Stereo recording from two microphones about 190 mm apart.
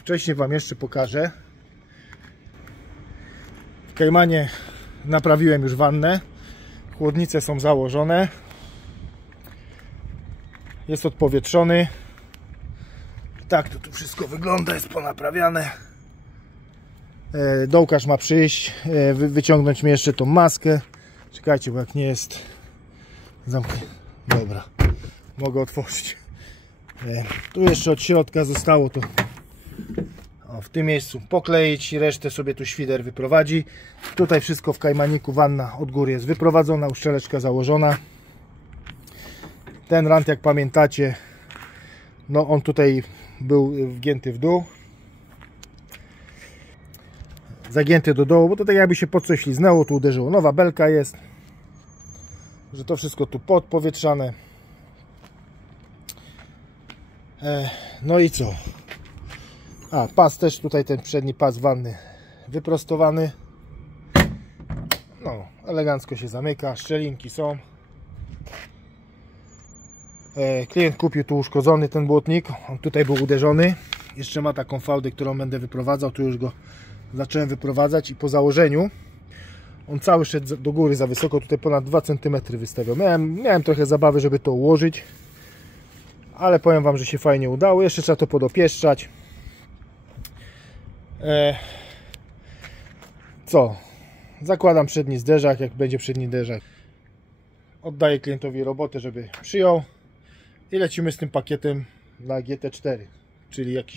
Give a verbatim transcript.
Wcześniej Wam jeszcze pokażę. W Caymanie naprawiłem już wannę. Chłodnice są założone. Jest odpowietrzony. Tak to tu wszystko wygląda, jest ponaprawiane. Dołkarz ma przyjść, wyciągnąć mi jeszcze tą maskę. Czekajcie, bo jak nie jest zamknięty. Dobra, mogę otworzyć. Tu jeszcze od środka zostało to o, w tym miejscu pokleić i resztę sobie tu świder wyprowadzi. Tutaj wszystko w Caymaniku, wanna od góry jest wyprowadzona, uszczeleczka założona. Ten rant, jak pamiętacie, no on tutaj był wgięty w dół, zagięty do dołu, bo to tak jakby się pod coś śliznęło, tu uderzyło. Nowa belka jest, że to wszystko tu podpowietrzane. No i co? A, pas też tutaj, ten przedni pas wanny wyprostowany. No, elegancko się zamyka, szczelinki są. Klient kupił tu uszkodzony ten błotnik, on tutaj był uderzony. Jeszcze ma taką fałdę, którą będę wyprowadzał, tu już go zacząłem wyprowadzać i po założeniu on cały szedł do góry za wysoko, tutaj ponad dwa centymetry wystawiał. Miałem, miałem trochę zabawy, żeby to ułożyć, ale powiem Wam, że się fajnie udało. Jeszcze trzeba to podopieszczać. E... Co? Zakładam przedni zderzak, jak będzie przedni zderzak. Oddaję klientowi robotę, żeby przyjął i lecimy z tym pakietem na G T cztery, czyli jakiś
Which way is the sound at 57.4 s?
25° left (ahead or behind).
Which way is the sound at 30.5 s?
10° left (ahead or behind).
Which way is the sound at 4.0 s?
30° left (ahead or behind).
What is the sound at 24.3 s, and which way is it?
Door, 35° left (ahead or behind).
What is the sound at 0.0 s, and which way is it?
Speech, 15° left (ahead or behind).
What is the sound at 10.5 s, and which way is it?
Speech, 10° left (ahead or behind).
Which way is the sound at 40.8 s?
15° left (ahead or behind).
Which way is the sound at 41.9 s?
20° left (ahead or behind).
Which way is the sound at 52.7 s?
25° left (ahead or behind).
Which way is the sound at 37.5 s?
30° left (ahead or behind).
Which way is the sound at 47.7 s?
Centre (ahead or behind).